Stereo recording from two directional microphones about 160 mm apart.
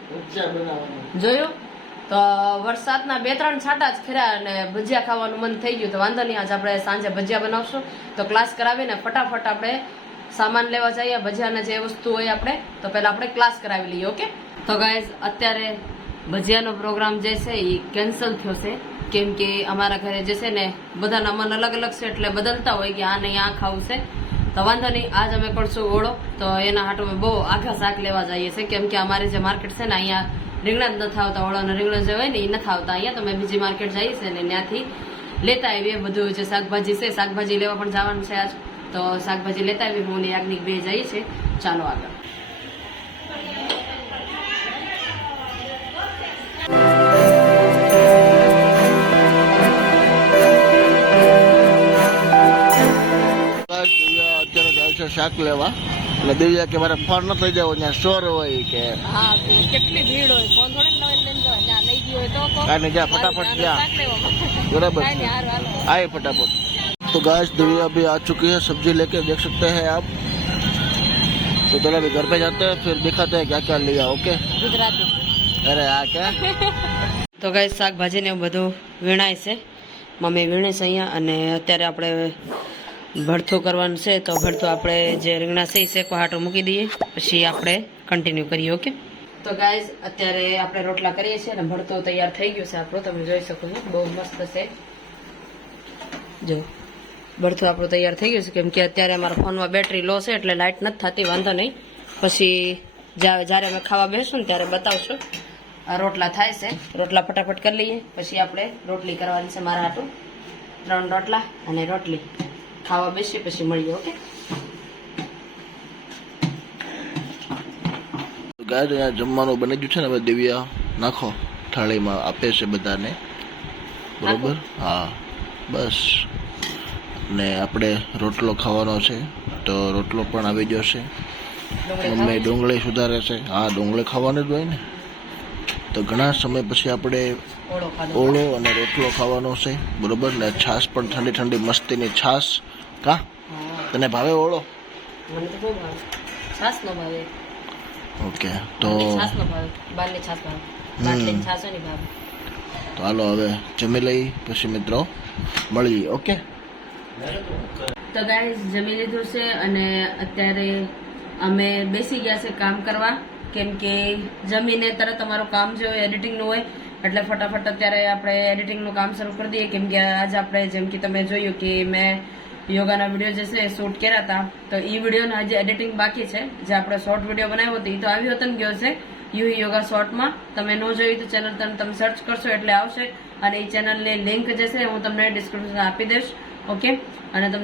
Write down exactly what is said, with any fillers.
જોયું તો વરસાદના બે ત્રણ છાંટા જ ખર્યા અને ભજીયા ખાવાનું મન થઈ ગયું. તો વાંધો નહીં, આજ આપણે સાંજે ભજીયા બનાવશું. તો ક્લાસ કરાવીને ફટાફટ આપણે સામાન લેવા જઈએ. ભજીયાના જે વસ્તુ હોય આપણે તો પહેલા આપણે ક્લાસ કરાવી લઈએ. ઓકે, તો ગાઈઝ અત્યારે ભજીયાનો પ્રોગ્રામ જે છે એ કેન્સલ થયો છે, કેમ કે અમારા ઘરે જે છે ને બધાના મન અલગ અલગ છે, એટલે બદલતા હોય કે આ નહીં આ ખાવું છે. તો વાંધો નહીં, આજ અમે કરશું ઓળો. તો એના હાટો અમે બહુ આઘા શાક લેવા જઈએ છીએ, કેમ કે અમારે જે માર્કેટ છે ને અહીંયા રીંગણા જ નથી આવતા, ઓળોના રીંગણા જે હોય ને એ નથી આવતા અહીંયા. તો અમે બીજી માર્કેટ જઈએ છીએ ને ત્યાંથી લેતા આવીએ બધું જે શાકભાજી છે. શાકભાજી લેવા પણ જવાનું છે આજ, તો શાકભાજી લેતા આવીએ. હું ને યાજ્ઞિક બે જઈએ છીએ. ચાલો આગળ. શાક લેવા એટલે દિવ્યા કે મારે ફોન ન થઈ જાવ, ત્યાં સ્ટોર હોય કે કેટલી ભીડ હોય, ફોન થોડી લઈ ગયો હોય તો કાંઈ જા ફટાફટ જા. बराबर आए फटाफट. तो गाइस दिव्या अभी आ चुकी है सब्जी लेके, देख सकते हैं आप. तो चलो अभी घर पे जाते हैं, फिर दिखाते हैं क्या क्या लिया. ओके गुजराती. अरे आ क्या. तो गाइस શાકભાજી ને બધું વીણાય છે, મમ્મી વીણે છે અહીંયા. અને અત્યારે આપણે ભરથું કરવાનું છે, તો ભરથું આપણે જે રીંગણા છે એ શેકવા હાટો મૂકી દઈએ, પછી આપણે કન્ટિન્યુ કરીએ. ઓકે, તો ગાઈઝ અત્યારે આપણે રોટલા કરીએ છીએ અને ભરતો તૈયાર થઈ ગયો છે આપણો, તમે જોઈ શકો છો. બહુ મસ્ત છે. જો ભરથું આપણું તૈયાર થઈ ગયું છે, કેમ કે અત્યારે અમારા ફોનમાં બેટરી લો છે એટલે લાઇટ નથી થતી. વાંધો નહીં, પછી જ્યારે અમે ખાવા બેસું ને ત્યારે બતાવશું. આ રોટલા થાય છે, રોટલા ફટાફટ કરી લઈએ, પછી આપણે રોટલી કરવાની છે મારા હાટું. ત્રણ રોટલા અને રોટલી ખાવા બેસીએ, પછી મળીએ. ઓકે ગાય જમવાનું બની ગયું છે ને, હવે દિવ્યા નાખો થાળીમાં આપે છે બધાને. બરોબર, હા બસ. ને આપણે રોટલો ખાવાનો છે, તો રોટલો પણ આવી ગયો છે. મમ્મી ડુંગળી સુધારે છે. હા ડુંગળી ખાવાનું જ હોય ને. તો ઘણા સમય પછી આપણે ઓળો અને રોટલો ખાવાનો છે. બરોબર ને, છાશ પણ ઠંડી ઠંડી મસ્તીની છાશ. કા તને ભાવે ઓળો? મને તો બહુ ભાવે, છાશ નો ભાવે. ઓકે, તો તો હાલો હવે જમી લઈ, પછી મિત્રો મળીએ. ઓકે, તો ગાઈસ જમી લીધું છે અને અત્યારે અમે બેસી ગયા છે કામ કરવા, કેમ કે જમીને તરત અમારું કામ જે હોય એડિટિંગનું હોય, એટલે ફટાફટ અત્યારે આપણે એડિટિંગનું કામ શરૂ કરી દઈએ. કેમ કે આજે આપણે જેમ કે તમે જોયું કે મેં યોગાના વિડીયો જે છે એ શૂટ કર્યા હતા, તો એ વિડીયોના હજી એડિટિંગ બાકી છે. જે આપણે શોર્ટ વિડીયો બનાવ્યો હતો એ તો આવ્યો હતો ને ગયો છે યુ યોગા શોર્ટમાં. તમે ન જોયું તો ચેનલ તમે તમે સર્ચ કરશો એટલે આવશે, અને એ ચેનલની લિંક જે છે હું તમને ડિસ્ક્રિપ્શનમાં આપી દઈશ. ઓકે, અને તમને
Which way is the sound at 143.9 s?
Centre (ahead or behind).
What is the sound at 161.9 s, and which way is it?
A woman's voice, 25° left (ahead or behind).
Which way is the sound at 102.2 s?
55° left (ahead or behind).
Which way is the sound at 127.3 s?
5° left (ahead or behind).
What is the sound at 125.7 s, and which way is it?
Speech, centre (ahead or behind).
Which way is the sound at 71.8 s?
5° right (ahead or behind).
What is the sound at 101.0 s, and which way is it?
Speech, 30° left (ahead or behind).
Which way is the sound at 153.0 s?
5° right (ahead or behind).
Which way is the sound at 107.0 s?
55° left (ahead or behind).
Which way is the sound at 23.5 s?
10° left (ahead or behind).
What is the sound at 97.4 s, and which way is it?
Speech, 55° left (ahead or behind).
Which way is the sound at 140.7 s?
Centre (ahead or behind).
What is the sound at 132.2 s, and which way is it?
Speech, centre (ahead or behind).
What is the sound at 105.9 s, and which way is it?
Speech, 20° left (ahead or behind).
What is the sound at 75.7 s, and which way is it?
Speech, 5° right (ahead or behind).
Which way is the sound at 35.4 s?
5° left (ahead or behind).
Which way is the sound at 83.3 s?
20° left (ahead or behind).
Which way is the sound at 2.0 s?
Centre (ahead or behind).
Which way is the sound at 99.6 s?
5° right (ahead or behind).